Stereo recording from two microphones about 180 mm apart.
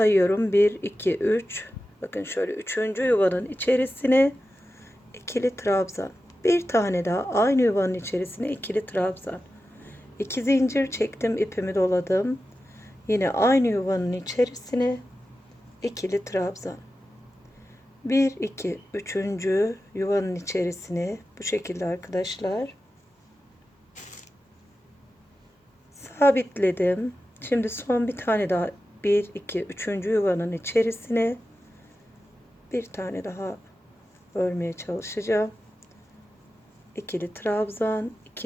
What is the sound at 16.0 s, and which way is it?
Speech, 15° left (ahead or behind).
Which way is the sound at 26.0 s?
15° left (ahead or behind).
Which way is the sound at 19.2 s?
15° left (ahead or behind).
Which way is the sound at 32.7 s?
15° left (ahead or behind).